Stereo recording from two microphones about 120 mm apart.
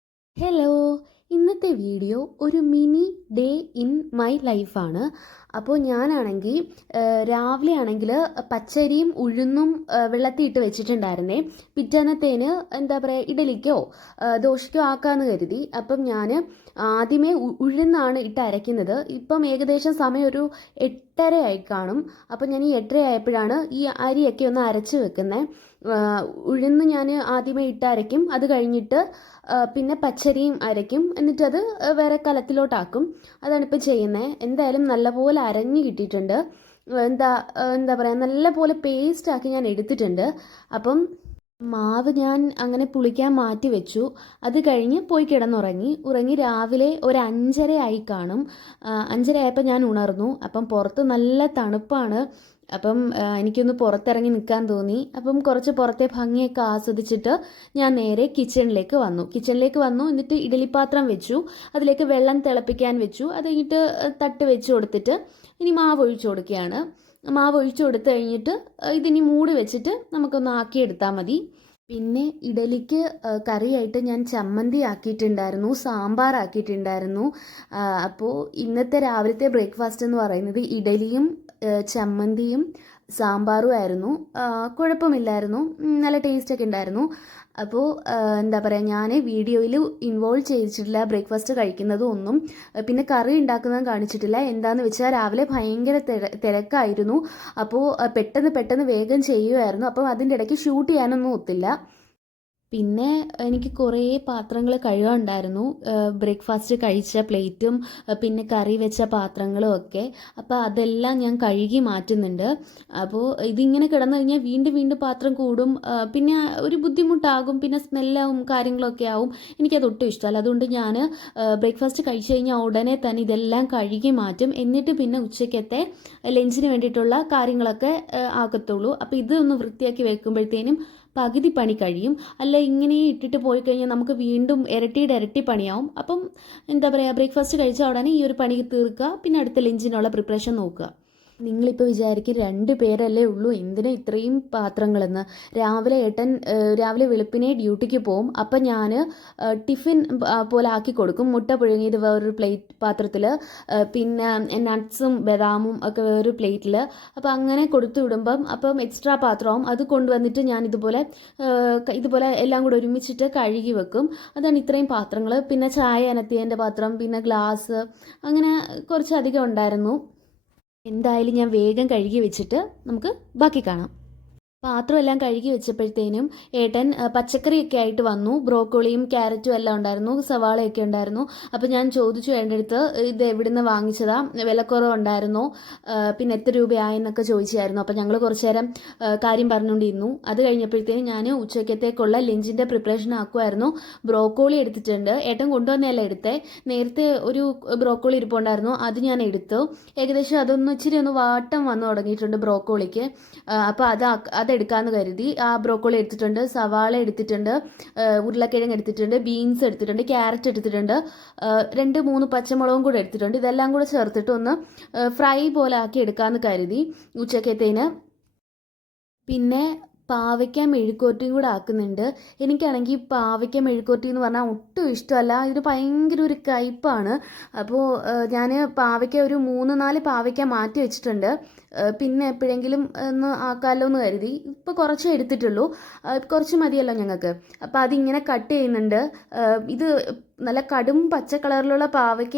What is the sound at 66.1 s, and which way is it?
A woman's voice, 40° left (ahead or behind).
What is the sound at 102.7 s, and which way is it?
Speech, 45° left (ahead or behind).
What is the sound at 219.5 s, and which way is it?
A woman's voice, 40° left (ahead or behind).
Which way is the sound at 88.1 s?
25° left (ahead or behind).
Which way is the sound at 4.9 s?
35° left (ahead or behind).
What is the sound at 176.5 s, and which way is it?
A woman's voice, 50° left (ahead or behind).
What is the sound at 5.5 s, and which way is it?
A woman's voice, 25° left (ahead or behind).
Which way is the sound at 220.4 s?
45° left (ahead or behind).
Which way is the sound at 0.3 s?
55° left (ahead or behind).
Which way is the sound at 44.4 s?
55° left (ahead or behind).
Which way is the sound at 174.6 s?
90° left.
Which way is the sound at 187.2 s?
30° left (ahead or behind).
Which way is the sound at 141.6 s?
40° left (ahead or behind).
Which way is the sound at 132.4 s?
60° left (ahead or behind).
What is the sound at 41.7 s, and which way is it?
Speech, 60° left (ahead or behind).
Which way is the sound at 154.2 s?
45° left (ahead or behind).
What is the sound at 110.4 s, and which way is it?
A woman's voice, 45° left (ahead or behind).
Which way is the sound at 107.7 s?
45° left (ahead or behind).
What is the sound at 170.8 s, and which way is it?
Speech, 65° left (ahead or behind).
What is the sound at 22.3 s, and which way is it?
A woman's voice, 30° left (ahead or behind).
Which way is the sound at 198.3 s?
45° left (ahead or behind).